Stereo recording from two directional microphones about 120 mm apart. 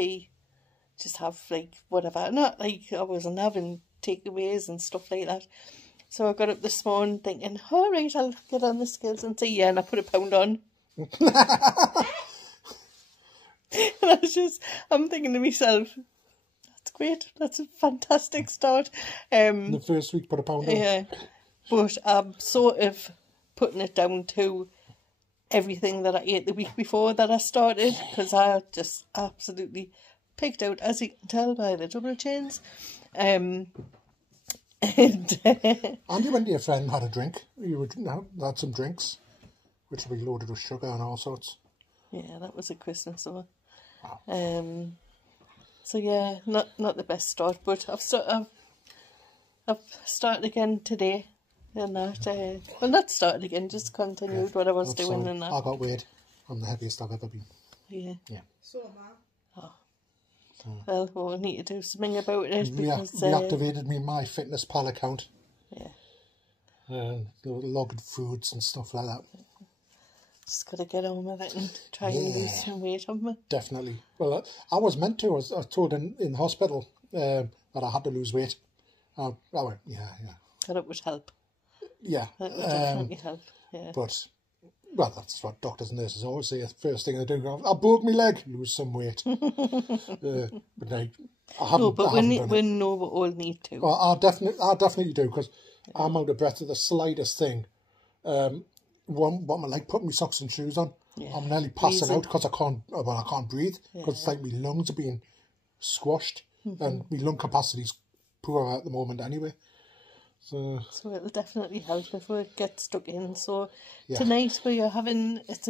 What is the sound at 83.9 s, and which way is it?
Speech, 35° right (ahead or behind).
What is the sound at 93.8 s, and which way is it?
Speech, 35° right (ahead or behind).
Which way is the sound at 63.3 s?
35° right (ahead or behind).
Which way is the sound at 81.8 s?
40° right (ahead or behind).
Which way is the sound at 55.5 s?
35° right (ahead or behind).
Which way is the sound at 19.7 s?
45° right (ahead or behind).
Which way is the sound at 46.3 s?
20° left (ahead or behind).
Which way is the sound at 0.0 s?
15° left (ahead or behind).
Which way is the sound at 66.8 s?
45° right (ahead or behind).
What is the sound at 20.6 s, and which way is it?
Speech, 10° left (ahead or behind).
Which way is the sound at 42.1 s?
15° left (ahead or behind).